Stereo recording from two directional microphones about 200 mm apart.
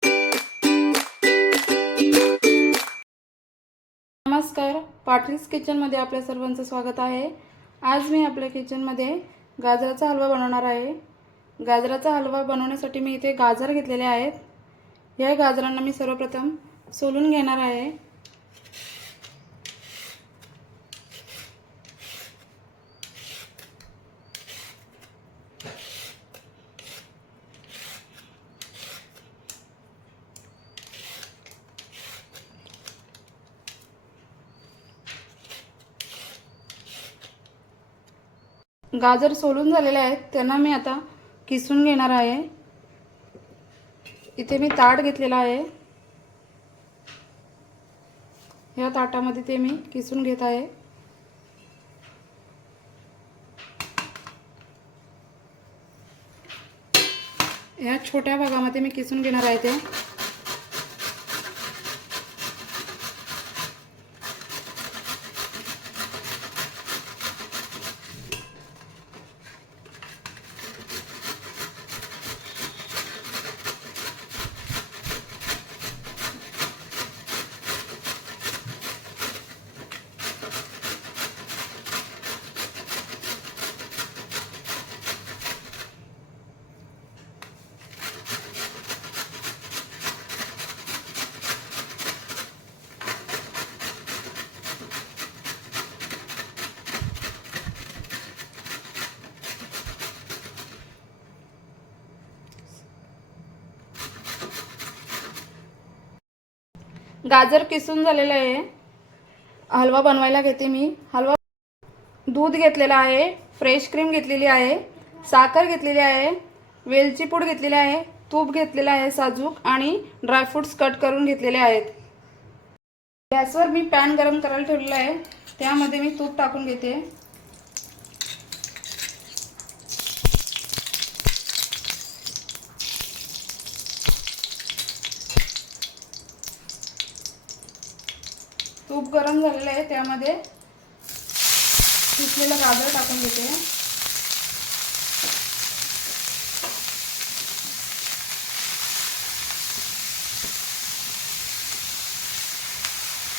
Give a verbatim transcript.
नमस्कार, पाटील्स किचनमध्ये आपल्या सर्वांचं स्वागत आहे। आज मी आपल्या किचनमध्ये गाजराचा हलवा बनवणार आहे। गाजराचा हलवा बनवण्यासाठी मी इथे गाजर घेतलेले आहेत। या गाजरांना मी सर्वप्रथम सोलून घेणार आहे। गाजर सोलून झालेले आहेत, त्यांना मी आता किसून घेणार आहे। इथे मी ताट घेतलेला आहे, या ताटामध्ये ते मी किसून घेत आहे। या छोट्या भागामध्ये मी किसून घेणार आहे ते। गाजर किसून झालेले आहे। हलवा बनवायला घेते मी। हलवा दूध घेतलेला आहे, फ्रेश क्रीम घेतलेली आहे, साखर घेतलेली आहे, वेलची पूड घेतलेली आहे, तूप घेतलेला आहे साजूक, आणि ड्रायफ्रूट्स कट करून घेतलेले आहेत। गॅसवर मी पॅन गरम करायला ठेवलेला आहे, त्यामध्ये मी तूप टाकून घेते। तूप गरम झालेलं आहे, त्यामध्ये किसलेलं गाजर टाकून घेते।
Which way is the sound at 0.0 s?
5° right (ahead or behind).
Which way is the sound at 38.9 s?
5° right (ahead or behind).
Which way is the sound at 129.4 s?
15° left (ahead or behind).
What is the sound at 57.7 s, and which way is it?
A woman's voice, 45° right (ahead or behind).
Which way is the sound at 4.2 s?
5° right (ahead or behind).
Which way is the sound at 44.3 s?
15° left (ahead or behind).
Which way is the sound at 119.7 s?
5° left (ahead or behind).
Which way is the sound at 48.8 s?
25° left (ahead or behind).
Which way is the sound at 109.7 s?
20° right (ahead or behind).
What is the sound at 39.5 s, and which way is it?
A woman's voice, 20° right (ahead or behind).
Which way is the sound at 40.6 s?
Centre (ahead or behind).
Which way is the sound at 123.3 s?
15° left (ahead or behind).